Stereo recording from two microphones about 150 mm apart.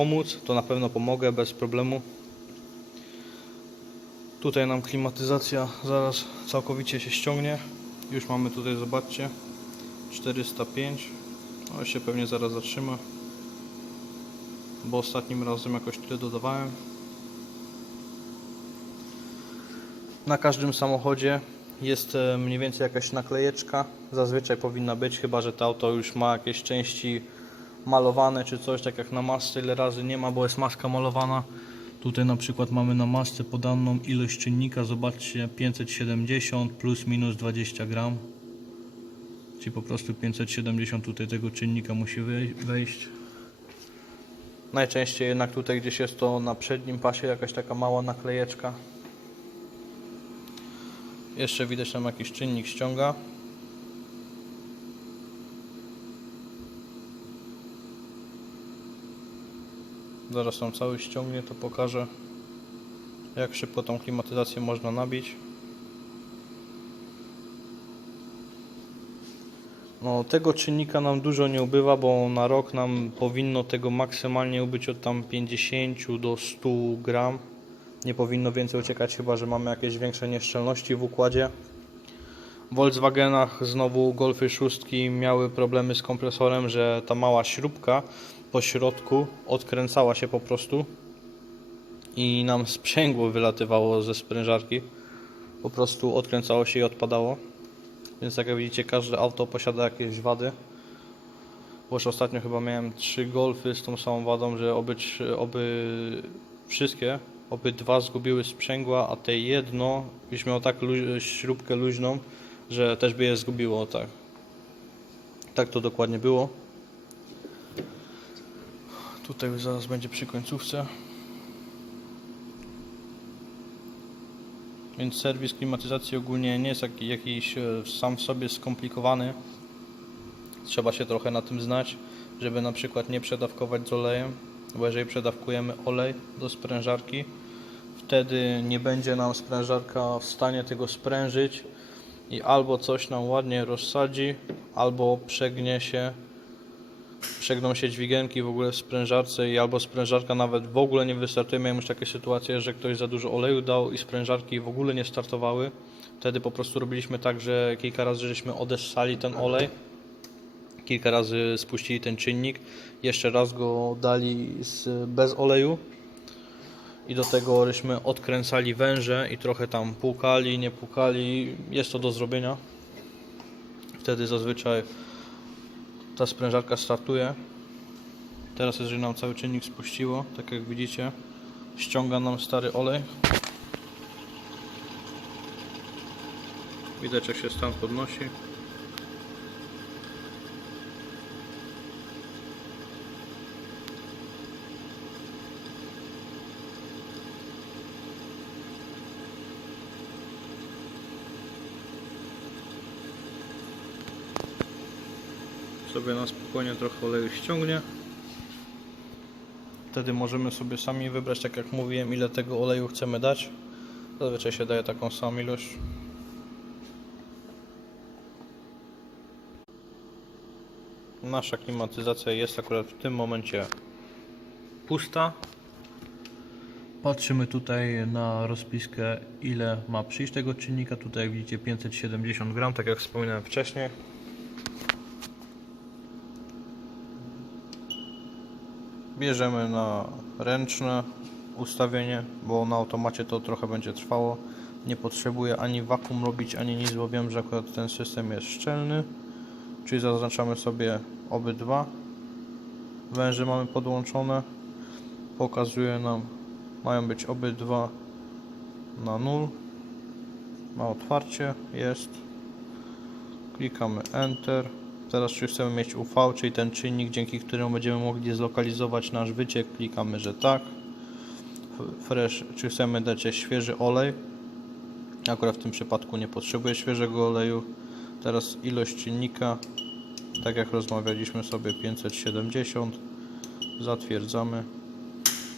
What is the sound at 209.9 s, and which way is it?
A man's voice, 10° left (ahead or behind).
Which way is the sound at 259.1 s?
5° right (ahead or behind).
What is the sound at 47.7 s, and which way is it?
A man's voice, 15° right (ahead or behind).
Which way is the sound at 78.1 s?
20° right (ahead or behind).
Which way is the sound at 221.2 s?
Centre (ahead or behind).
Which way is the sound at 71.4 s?
15° right (ahead or behind).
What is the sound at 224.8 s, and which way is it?
A man's voice, 5° right (ahead or behind).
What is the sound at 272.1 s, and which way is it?
Speech, 5° right (ahead or behind).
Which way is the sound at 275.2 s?
5° right (ahead or behind).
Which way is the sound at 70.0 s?
15° right (ahead or behind).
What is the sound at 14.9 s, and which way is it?
Speech, 5° left (ahead or behind).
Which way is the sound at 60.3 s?
Centre (ahead or behind).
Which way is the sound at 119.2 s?
Centre (ahead or behind).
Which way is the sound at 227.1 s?
10° right (ahead or behind).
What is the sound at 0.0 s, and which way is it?
A man's voice, 5° right (ahead or behind).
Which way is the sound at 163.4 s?
20° right (ahead or behind).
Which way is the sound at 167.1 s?
15° right (ahead or behind).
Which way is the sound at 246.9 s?
10° right (ahead or behind).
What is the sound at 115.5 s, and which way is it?
A man's voice, 15° right (ahead or behind).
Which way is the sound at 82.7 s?
10° right (ahead or behind).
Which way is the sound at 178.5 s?
5° left (ahead or behind).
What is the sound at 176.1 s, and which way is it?
Speech, 5° right (ahead or behind).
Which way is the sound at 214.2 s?
Centre (ahead or behind).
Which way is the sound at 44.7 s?
10° right (ahead or behind).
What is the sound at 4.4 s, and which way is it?
Speech, centre (ahead or behind).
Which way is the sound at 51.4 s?
Centre (ahead or behind).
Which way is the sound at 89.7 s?
10° right (ahead or behind).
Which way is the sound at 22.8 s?
20° right (ahead or behind).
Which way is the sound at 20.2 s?
10° right (ahead or behind).